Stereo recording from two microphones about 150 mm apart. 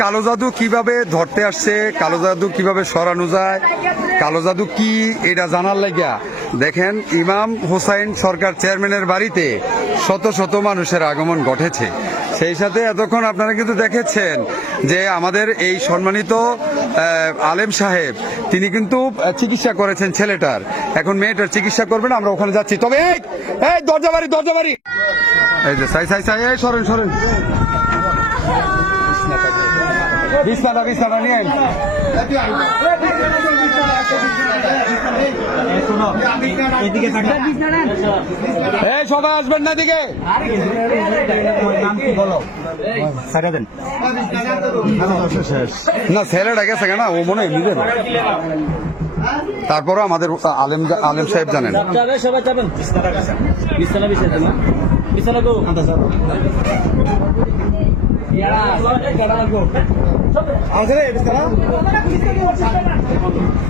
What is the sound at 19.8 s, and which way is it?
Speech, 10° left (ahead or behind).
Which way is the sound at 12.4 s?
20° left (ahead or behind).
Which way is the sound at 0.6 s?
Centre (ahead or behind).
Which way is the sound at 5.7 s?
35° left (ahead or behind).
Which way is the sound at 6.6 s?
15° left (ahead or behind).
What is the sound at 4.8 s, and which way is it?
Speech, 25° left (ahead or behind).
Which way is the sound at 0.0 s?
15° left (ahead or behind).